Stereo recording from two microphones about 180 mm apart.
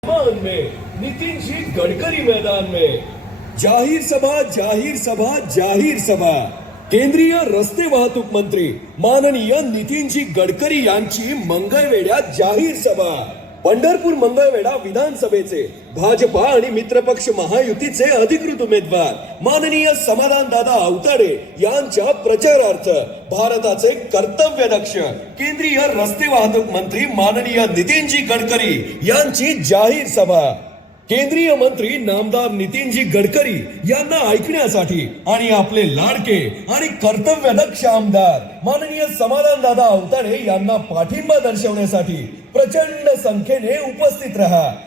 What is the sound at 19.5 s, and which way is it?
A man's voice, 45° right (ahead or behind).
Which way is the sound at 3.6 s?
50° left (ahead or behind).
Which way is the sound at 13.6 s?
20° right (ahead or behind).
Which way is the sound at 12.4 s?
55° right (ahead or behind).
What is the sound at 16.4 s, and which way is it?
A man's voice, 65° right (ahead or behind).